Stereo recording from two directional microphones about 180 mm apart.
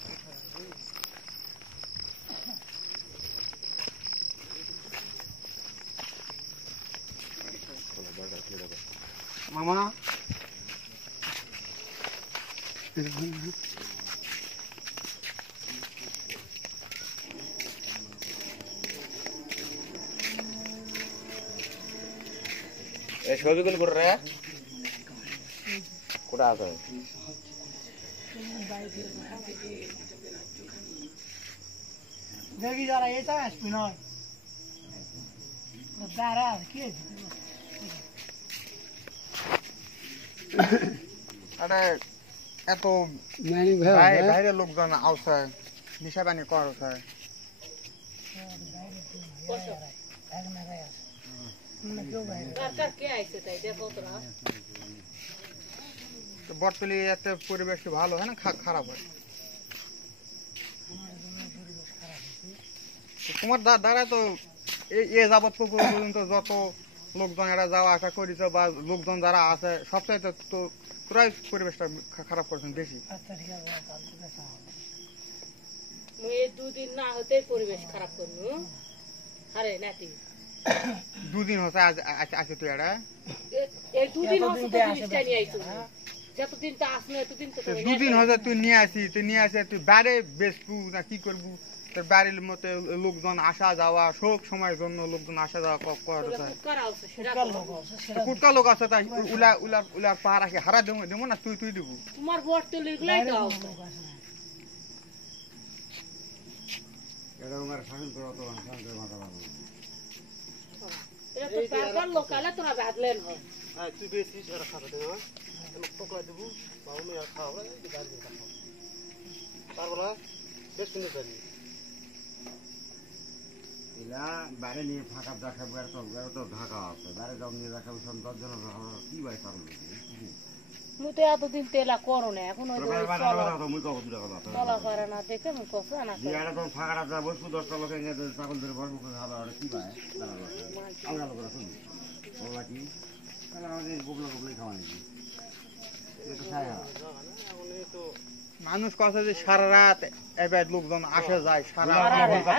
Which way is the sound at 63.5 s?
55° left (ahead or behind).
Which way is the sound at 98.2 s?
55° left (ahead or behind).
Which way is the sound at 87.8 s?
55° left (ahead or behind).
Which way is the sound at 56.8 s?
50° left (ahead or behind).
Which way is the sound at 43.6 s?
60° left (ahead or behind).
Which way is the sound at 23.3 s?
50° left (ahead or behind).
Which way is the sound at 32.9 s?
5° right (ahead or behind).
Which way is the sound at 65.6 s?
55° left (ahead or behind).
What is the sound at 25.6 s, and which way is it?
Cricket, 60° right (ahead or behind).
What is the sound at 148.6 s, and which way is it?
Speech, 40° left (ahead or behind).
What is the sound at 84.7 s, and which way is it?
Speech, 10° left (ahead or behind).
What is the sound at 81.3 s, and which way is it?
Speech, 55° left (ahead or behind).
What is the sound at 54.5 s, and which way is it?
Speech, 30° right (ahead or behind).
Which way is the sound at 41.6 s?
55° left (ahead or behind).